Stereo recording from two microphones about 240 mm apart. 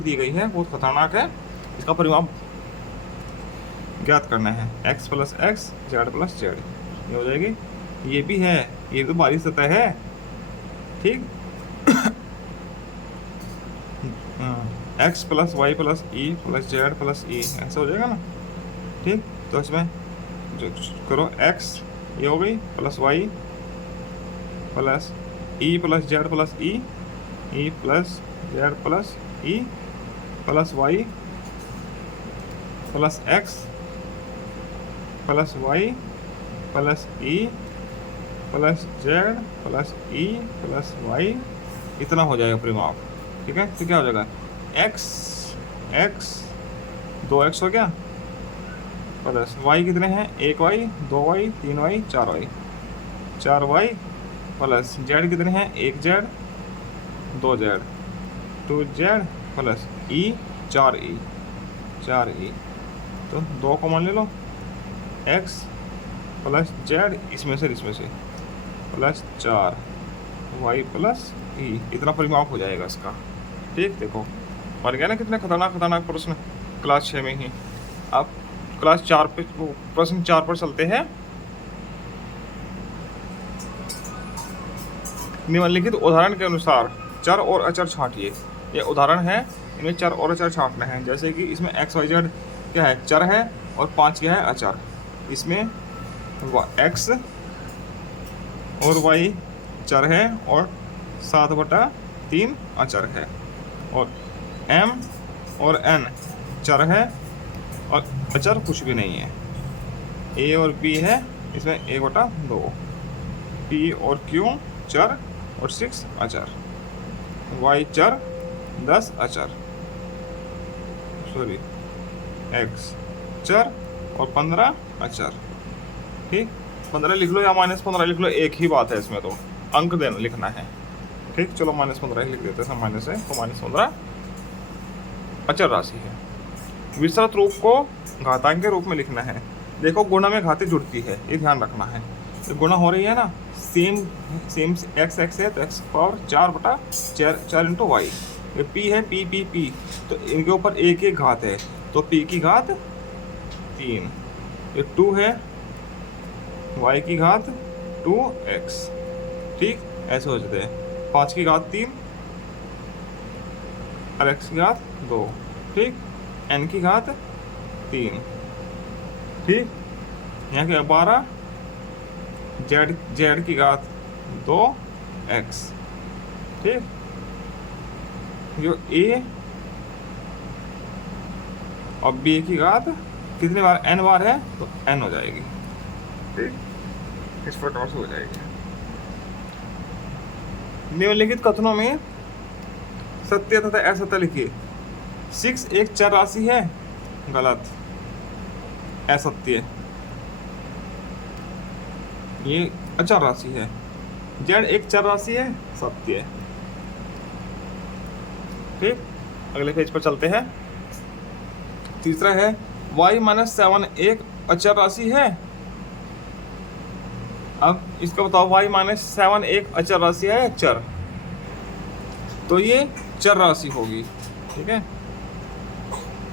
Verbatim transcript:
दी गई है, बहुत खतरनाक है। इसका परिमाप ज्ञात करना है, x plus x Z plus Z, ये हो जाएगी। ये भी है, ये तो बाहरी सतह है, ठीक। x plus Y plus E plus Z plus ई, ऐसा हो जाएगा ना, ठीक। तो इसमें जो करो x ये हो गई plus Y plus E plus Z plus ई, E plus Z plus E plus Y plus x plus Y plus E plus Z plus E plus Y, इतना हो जाएगा परिमाप, ठीक है। तो क्या हो जाएगा x x दो एक्स हो गया प्लस y कितने हैं, एक वाई दो वाई तीन वाई चार वाई, चार वाई प्लस z कितने हैं, एक जेड दो जेड टू जेड प्लस ई चार ई चार ई, तो दो कॉमन ले लो, x प्लस जेड इसमें से इसमें से प्लस चार वाई प्लस ई, इतना परिमाप हो जाएगा इसका, ठीक। देखो बन गया ना कितने खतरनाक खतरनाक प्रश्न क्लास छः में ही। अब क्लास चार पे प्रश्न चार पर चलते हैं। निम्नलिखित उदाहरण के अनुसार चर और अचर छांटिए। ये उदाहरण है, इनमें चर और अचर छांटना है। जैसे कि इसमें एक्स वाई जेड क्या है, चर है, और पाँच क्या है, अचर। इसमें एक्स और वाई चर है और सात बटा तीन अचर है, और एम और एन चर है और अचर कुछ भी नहीं है। ए और बी है, इसमें एक बटा दो, पी और क्यू चर और सिक्स अचर, वाई चर दस अचर, सॉरी एक्स चर और पंद्रह अचर, ठीक। पंद्रह लिख लो या माइनस पंद्रह लिख लो, एक ही बात है इसमें, तो अंक देना लिखना है, ठीक। चलो माइनस पंद्रह ही लिख देते हैं, माइनस है तो माइनस पंद्रह अचर राशि है। विस्तृत रूप को घातांक के रूप में लिखना है। देखो गुणा में घाती जुड़ती है, ये ध्यान रखना है। तो गुणा हो रही है ना, सेम सेम एक्स एक्स है तो एक्स पावर चार बटा चार चार इंटू वाई। ये पी है, पी पी पी तो इनके ऊपर एक एक घात है, तो पी की घात तीन। ये टू है, वाई की घात टू एक्स, ठीक। ऐसे हो जाते हैं, पाँच की घात तीन और एक्स की घात दो, ठीक। एन की घात तीन, ठीक। यहाँ क्या बारह, जेड जेड की घात दो एक्स, ठीक। जो ए और बी की घात कितने बार, एन बार है तो एन हो जाएगी, ठीक। इस प्रकार से हो जाएगी। निम्नलिखित कथनों में सत्य तथा असत्य लिखिए। सिक्स एक चर राशि है, गलत, असत्य। ये अचर राशि है। जेड एक चर राशि है, सत्य, ठीक। अगले पेज पर चलते हैं। तीसरा है वाई माइनस सेवन एक अचर राशि है। अब इसका बताओ, वाई माइनस सेवन एक अचर राशि है, चर, तो ये चर राशि होगी, ठीक है।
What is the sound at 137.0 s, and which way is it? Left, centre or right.
Speech, centre.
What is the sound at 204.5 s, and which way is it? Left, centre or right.
Speech, left.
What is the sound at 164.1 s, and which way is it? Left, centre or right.
Speech, left.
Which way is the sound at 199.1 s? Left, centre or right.
Left.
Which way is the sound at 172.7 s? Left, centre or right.
Left.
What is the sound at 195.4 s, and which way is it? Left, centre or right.
Speech, left.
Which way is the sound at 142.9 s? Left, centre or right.
Left.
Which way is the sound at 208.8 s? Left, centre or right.
Centre.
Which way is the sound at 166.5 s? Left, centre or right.
Left.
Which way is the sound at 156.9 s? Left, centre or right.
Left.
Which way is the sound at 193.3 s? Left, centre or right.
Centre.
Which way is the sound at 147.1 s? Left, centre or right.
Left.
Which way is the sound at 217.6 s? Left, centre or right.
Left.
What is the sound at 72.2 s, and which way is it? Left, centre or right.
Speech, left.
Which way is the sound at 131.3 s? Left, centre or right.
Centre.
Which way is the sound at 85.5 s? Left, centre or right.
Centre.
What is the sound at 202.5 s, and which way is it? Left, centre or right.
Speech, left.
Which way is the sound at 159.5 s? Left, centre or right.
Left.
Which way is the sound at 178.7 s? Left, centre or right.
Left.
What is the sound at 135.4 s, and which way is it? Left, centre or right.
Speech, centre.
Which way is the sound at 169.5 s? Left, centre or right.
Centre.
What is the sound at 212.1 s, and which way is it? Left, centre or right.
Speech, centre.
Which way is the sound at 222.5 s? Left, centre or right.
Left.